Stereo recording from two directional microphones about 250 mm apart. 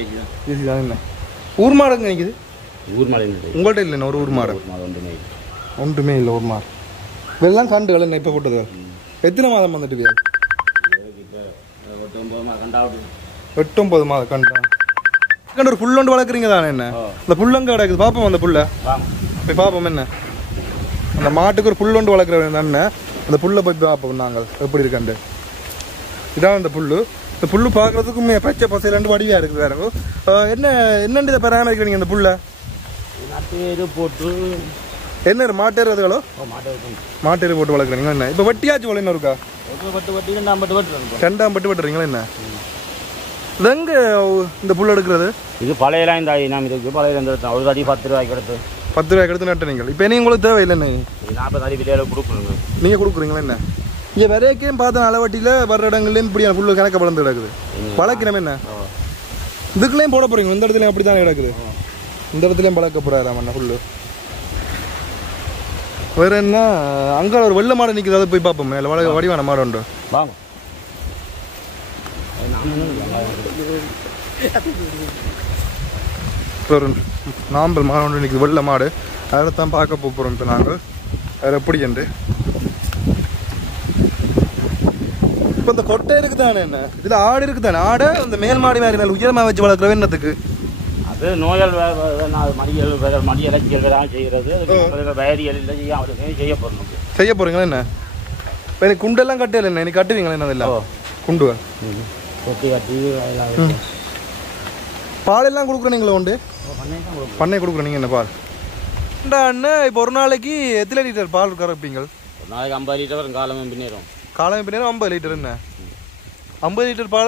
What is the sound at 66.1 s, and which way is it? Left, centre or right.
Speech, centre.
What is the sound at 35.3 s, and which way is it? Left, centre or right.
Speech, centre.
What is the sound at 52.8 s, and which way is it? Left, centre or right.
Speech, centre.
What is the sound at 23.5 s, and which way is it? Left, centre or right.
Speech, centre.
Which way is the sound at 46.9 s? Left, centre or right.
Centre.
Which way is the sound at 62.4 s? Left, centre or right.
Right.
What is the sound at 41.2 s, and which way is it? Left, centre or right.
Speech, centre.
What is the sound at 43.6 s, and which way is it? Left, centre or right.
Speech, centre.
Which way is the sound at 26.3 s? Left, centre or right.
Centre.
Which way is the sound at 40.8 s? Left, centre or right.
Centre.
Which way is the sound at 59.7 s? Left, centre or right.
Centre.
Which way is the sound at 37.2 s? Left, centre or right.
Centre.